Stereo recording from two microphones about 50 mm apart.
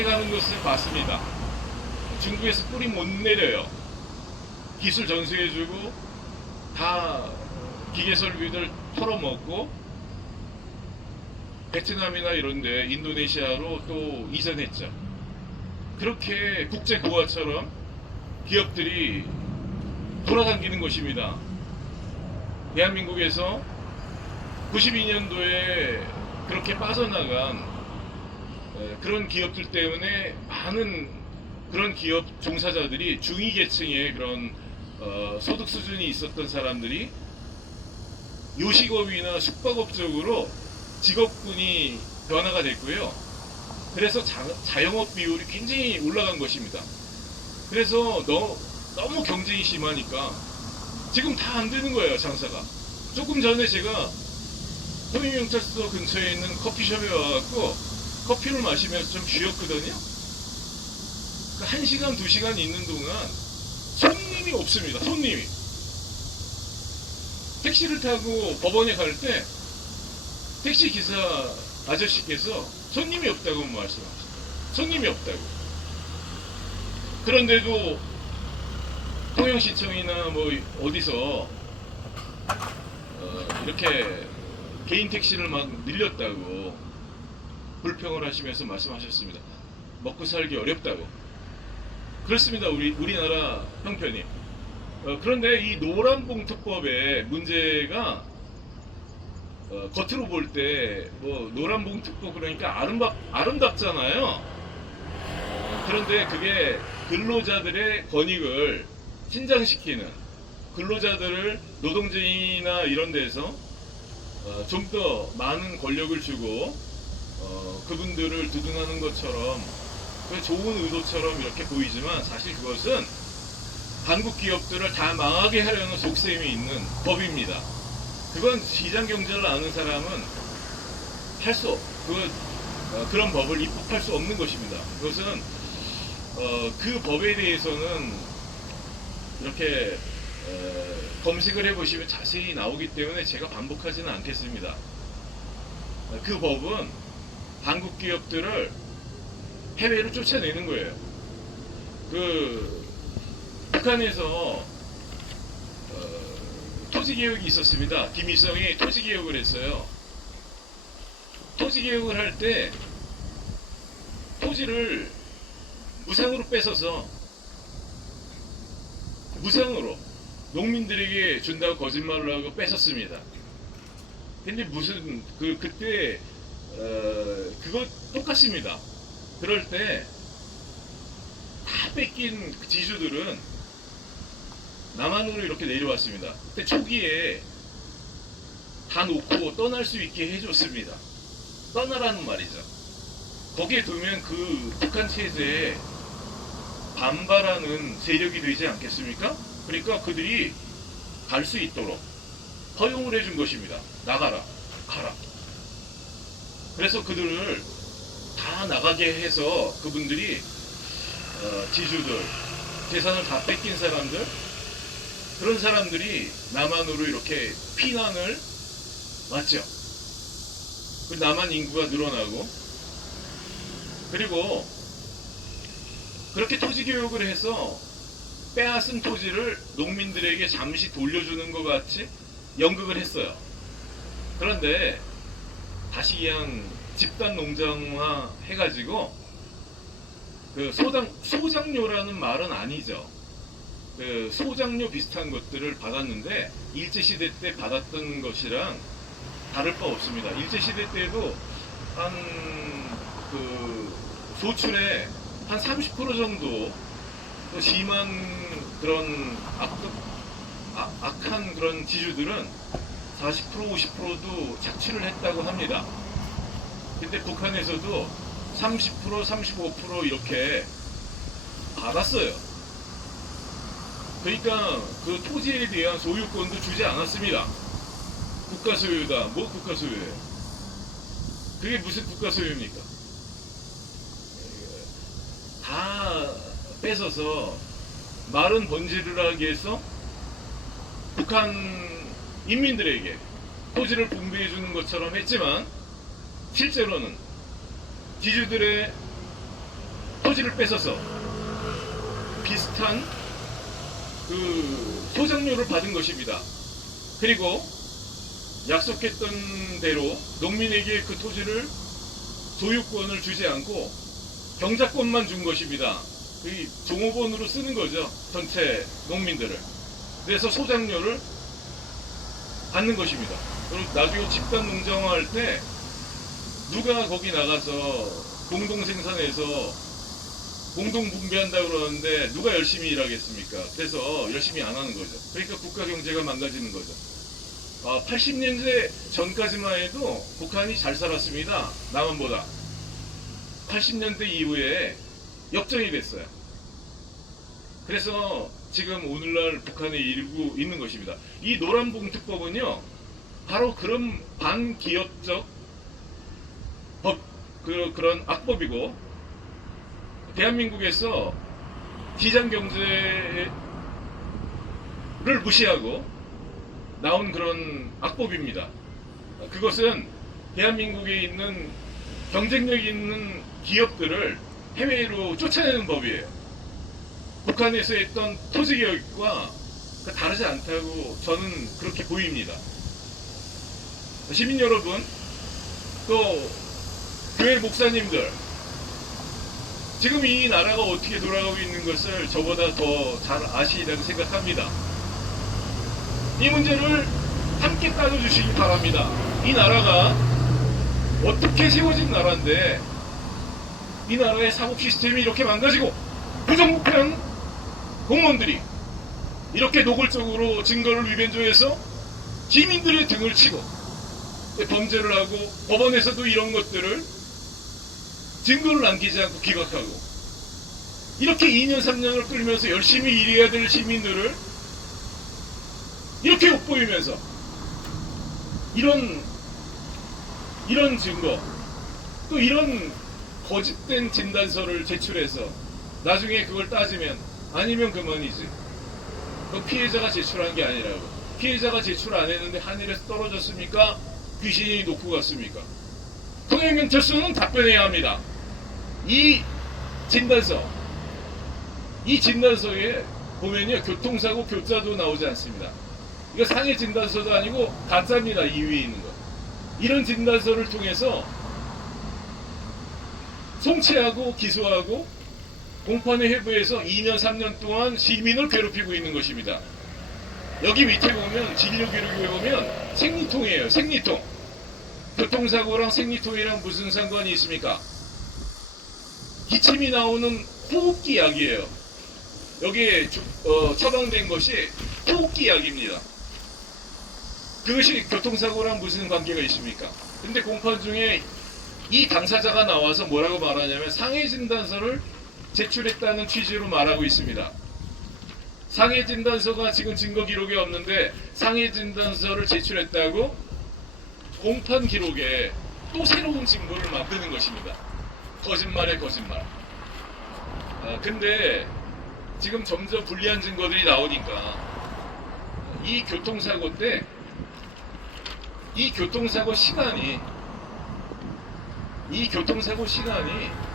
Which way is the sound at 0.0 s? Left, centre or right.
Right.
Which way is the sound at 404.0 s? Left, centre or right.
Right.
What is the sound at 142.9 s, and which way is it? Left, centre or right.
Speech, right.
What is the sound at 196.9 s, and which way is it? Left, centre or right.
Speech, right.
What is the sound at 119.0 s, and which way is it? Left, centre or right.
Speech, right.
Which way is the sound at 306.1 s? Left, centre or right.
Right.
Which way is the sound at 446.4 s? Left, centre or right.
Right.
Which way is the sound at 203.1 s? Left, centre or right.
Right.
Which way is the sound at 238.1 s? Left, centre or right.
Right.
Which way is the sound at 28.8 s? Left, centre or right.
Right.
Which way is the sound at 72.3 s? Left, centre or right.
Centre.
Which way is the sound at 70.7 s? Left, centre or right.
Right.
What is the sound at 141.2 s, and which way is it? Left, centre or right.
Speech, right.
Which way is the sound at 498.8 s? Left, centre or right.
Right.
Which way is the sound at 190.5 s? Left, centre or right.
Right.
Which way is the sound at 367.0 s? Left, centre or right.
Right.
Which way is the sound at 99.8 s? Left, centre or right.
Right.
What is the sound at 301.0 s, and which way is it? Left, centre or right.
Vehicle, centre.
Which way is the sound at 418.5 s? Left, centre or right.
Right.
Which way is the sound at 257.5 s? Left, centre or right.
Right.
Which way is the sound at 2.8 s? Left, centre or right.
Right.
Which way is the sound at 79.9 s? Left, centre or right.
Right.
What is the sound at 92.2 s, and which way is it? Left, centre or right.
A man's voice, right.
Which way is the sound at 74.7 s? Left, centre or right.
Right.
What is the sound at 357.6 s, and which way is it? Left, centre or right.
Speech, right.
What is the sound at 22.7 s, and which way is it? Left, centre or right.
A man's voice, right.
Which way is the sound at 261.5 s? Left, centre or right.
Right.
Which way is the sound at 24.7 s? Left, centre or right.
Right.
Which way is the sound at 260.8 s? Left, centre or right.
Right.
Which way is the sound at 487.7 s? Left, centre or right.
Right.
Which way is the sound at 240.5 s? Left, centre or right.
Right.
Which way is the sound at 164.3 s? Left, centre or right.
Right.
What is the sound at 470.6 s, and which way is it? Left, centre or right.
A man's voice, right.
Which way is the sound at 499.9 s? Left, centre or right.
Right.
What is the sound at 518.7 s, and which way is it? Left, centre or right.
A man's voice, right.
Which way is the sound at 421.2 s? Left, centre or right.
Right.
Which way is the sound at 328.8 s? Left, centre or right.
Right.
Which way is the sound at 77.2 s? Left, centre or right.
Right.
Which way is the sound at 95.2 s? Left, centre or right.
Right.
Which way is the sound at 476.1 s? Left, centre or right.
Right.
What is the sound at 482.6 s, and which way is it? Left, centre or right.
Speech, right.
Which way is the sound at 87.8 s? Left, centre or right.
Right.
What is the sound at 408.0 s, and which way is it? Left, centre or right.
Speech, right.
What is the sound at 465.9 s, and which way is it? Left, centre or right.
A man's voice, right.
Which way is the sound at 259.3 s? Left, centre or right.
Centre.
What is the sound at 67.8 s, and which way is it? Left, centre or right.
Speech, right.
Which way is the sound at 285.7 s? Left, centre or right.
Right.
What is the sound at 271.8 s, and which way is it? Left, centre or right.
Speech, right.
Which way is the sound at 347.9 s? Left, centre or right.
Right.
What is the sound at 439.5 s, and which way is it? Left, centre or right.
A man's voice, right.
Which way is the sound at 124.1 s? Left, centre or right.
Right.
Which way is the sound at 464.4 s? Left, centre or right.
Right.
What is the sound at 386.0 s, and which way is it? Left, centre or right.
Speech, right.